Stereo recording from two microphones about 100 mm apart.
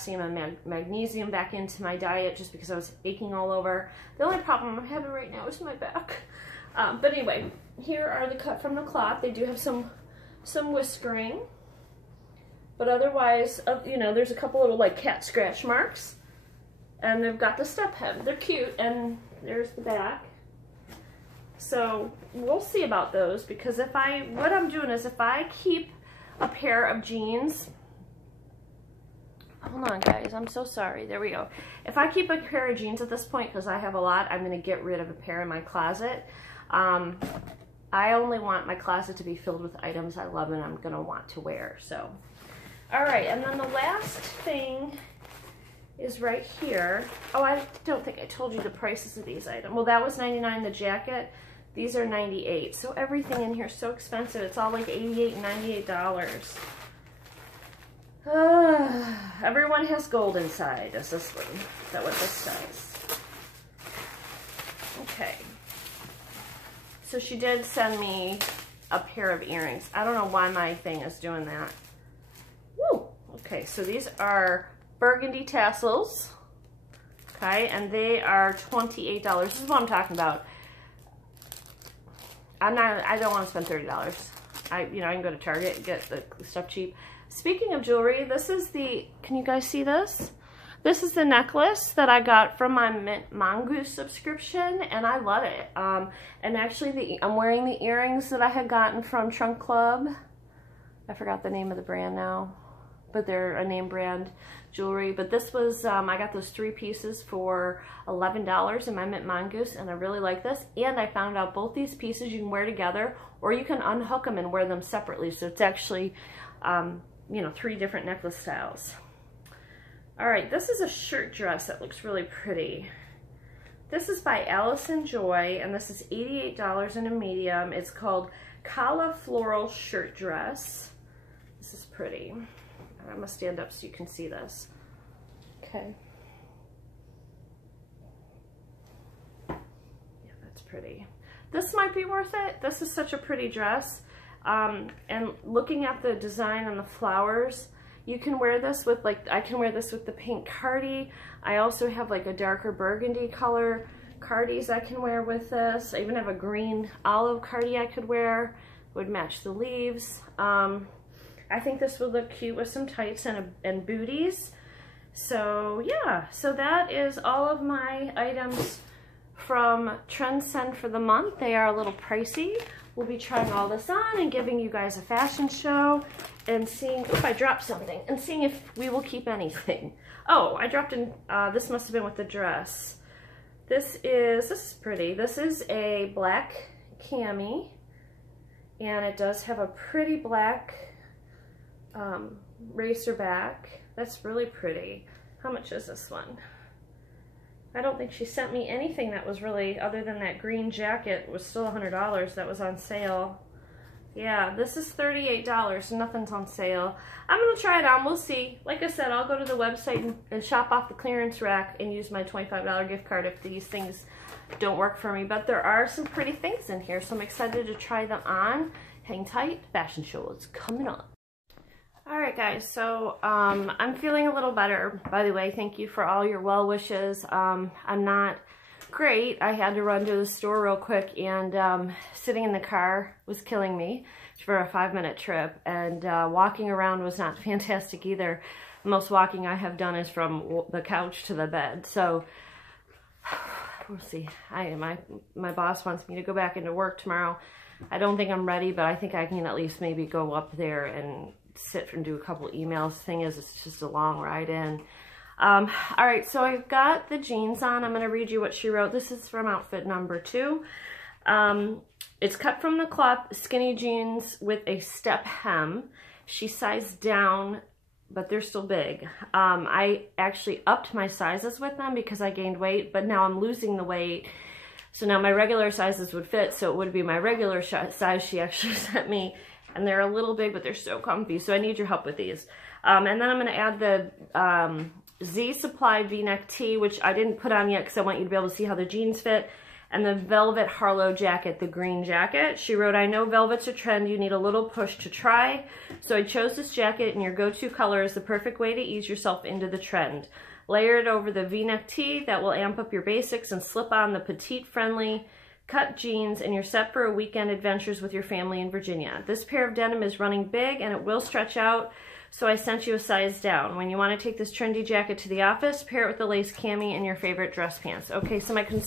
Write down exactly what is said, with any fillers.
and magnesium back into my diet just because I was aching all over. The only problem I'm having right now is my back. Um, but anyway, here are the cut from the cloth. They do have some some whiskering, but otherwise, uh, you know, there's a couple little like cat scratch marks, and they've got the step head. They're cute, and there's the back. So we'll see about those, because if I, what I'm doing is if I keep a pair of jeans, hold on guys, I'm so sorry, there we go. If I keep a pair of jeans at this point, because I have a lot, I'm going to get rid of a pair in my closet. Um, I only want my closet to be filled with items I love and I'm going to want to wear. So, all right, and then the last thing is right here. Oh, I don't think I told you the prices of these items. Well, that was ninety-nine, the jacket. These are ninety-eight. So everything in here is so expensive. It's all like eighty-eight and ninety-eight dollars. Uh, everyone has gold inside. Is this one? Is that what this says? Okay. So she did send me a pair of earrings. I don't know why my thing is doing that. Woo! Okay, so these are burgundy tassels. Okay, and they are twenty-eight dollars. This is what I'm talking about. I'm not, I don't want to spend thirty dollars. I, you know, I can go to Target and get the stuff cheap. Speaking of jewelry, this is the, can you guys see this? This is the necklace that I got from my Mongoose subscription, and I love it. Um, and actually, the, I'm wearing the earrings that I had gotten from Trunk Club. I forgot the name of the brand now, but they're a name brand jewelry. But this was, um, I got those three pieces for eleven dollars in my Mint Mongoose, and I really like this. And I found out both these pieces you can wear together, or you can unhook them and wear them separately. So it's actually, um, you know, three different necklace styles. All right, this is a shirt dress that looks really pretty. This is by Allison Joy, and this is eighty-eight dollars in a medium. It's called Kala Floral Shirt Dress. This is pretty. I'm gonna stand up so you can see this. Okay. Yeah, that's pretty. This might be worth it. This is such a pretty dress. Um, and looking at the design and the flowers, you can wear this with, like, I can wear this with the pink cardi. I also have like a darker burgundy color cardis I can wear with this. I even have a green olive cardi I could wear. Would match the leaves. Um, I think this would look cute with some tights and, a, and booties. So yeah, so that is all of my items from Trendsend for the month. They are a little pricey. We'll be trying all this on and giving you guys a fashion show and seeing if I dropped something and seeing if we will keep anything. Oh, I dropped in, uh, this must have been with the dress. This is, this is pretty. This is a black cami, and it does have a pretty black um, racer back. That's really pretty. How much is this one? I don't think she sent me anything that was really, other than that green jacket, was still one hundred dollars that was on sale. Yeah, this is thirty-eight dollars, nothing's on sale. I'm going to try it on, we'll see. Like I said, I'll go to the website and, and shop off the clearance rack and use my twenty-five dollar gift card if these things don't work for me. But there are some pretty things in here, so I'm excited to try them on. Hang tight, fashion show is coming on. Alright guys, so um, I'm feeling a little better. By the way, thank you for all your well wishes. Um, I'm not great. I had to run to the store real quick, and um, sitting in the car was killing me for a five minute trip, and uh, walking around was not fantastic either. The most walking I have done is from the couch to the bed, so we'll see. I my, my boss wants me to go back into work tomorrow. I don't think I'm ready, but I think I can at least maybe go up there and sit and do a couple emails. The thing is, it's just a long ride in. Um, all right, so I've got the jeans on. I'm going to read you what she wrote. This is from outfit number two. Um, it's cut from the cloth, skinny jeans with a step hem. She sized down, but they're still big. Um, I actually upped my sizes with them because I gained weight, but now I'm losing the weight. So now my regular sizes would fit, so it would be my regular size she actually sent me. And they're a little big, but they're so comfy, so I need your help with these. Um, and then I'm going to add the um, Z Supply V-neck tee, which I didn't put on yet because I want you to be able to see how the jeans fit. And the Velvet Harlow jacket, the green jacket. She wrote, I know velvet's a trend, you need a little push to try. So I chose this jacket, and your go-to color is the perfect way to ease yourself into the trend. Layer it over the V-neck tee that will amp up your basics, and slip on the petite-friendly cut jeans, and you're set for a weekend adventures with your family in Virginia. This pair of denim is running big, and it will stretch out, so I sent you a size down. When you want to take this trendy jacket to the office, pair it with the lace cami and your favorite dress pants. Okay, so my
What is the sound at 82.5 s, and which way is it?
Speech, 25° right (ahead or behind).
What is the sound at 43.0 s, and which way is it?
A woman's voice, 15° left (ahead or behind).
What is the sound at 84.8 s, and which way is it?
Speech, 20° right (ahead or behind).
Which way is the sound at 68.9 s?
25° right (ahead or behind).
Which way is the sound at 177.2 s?
5° left (ahead or behind).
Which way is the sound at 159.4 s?
20° right (ahead or behind).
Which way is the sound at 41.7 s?
15° right (ahead or behind).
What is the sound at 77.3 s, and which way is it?
Speech, 25° right (ahead or behind).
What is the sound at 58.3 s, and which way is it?
Speech, 30° right (ahead or behind).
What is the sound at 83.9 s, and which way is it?
Crumpling, 30° right (ahead or behind).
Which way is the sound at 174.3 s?
20° right (ahead or behind).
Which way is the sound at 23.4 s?
15° right (ahead or behind).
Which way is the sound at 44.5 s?
5° right (ahead or behind).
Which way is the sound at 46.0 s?
25° right (ahead or behind).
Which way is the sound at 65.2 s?
15° right (ahead or behind).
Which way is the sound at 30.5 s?
15° right (ahead or behind).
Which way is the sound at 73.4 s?
25° right (ahead or behind).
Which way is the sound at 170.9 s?
Centre (ahead or behind).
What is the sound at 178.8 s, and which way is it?
A woman's voice, 10° right (ahead or behind).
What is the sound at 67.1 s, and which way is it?
Speech, 20° right (ahead or behind).